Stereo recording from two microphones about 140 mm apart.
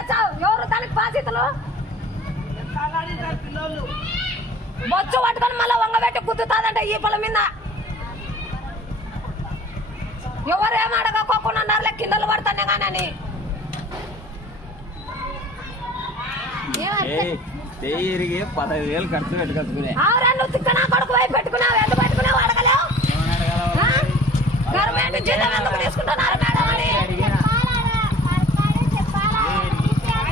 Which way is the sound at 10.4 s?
15° right (ahead or behind).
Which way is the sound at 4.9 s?
15° right (ahead or behind).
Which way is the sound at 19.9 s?
20° right (ahead or behind).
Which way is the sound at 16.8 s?
25° right (ahead or behind).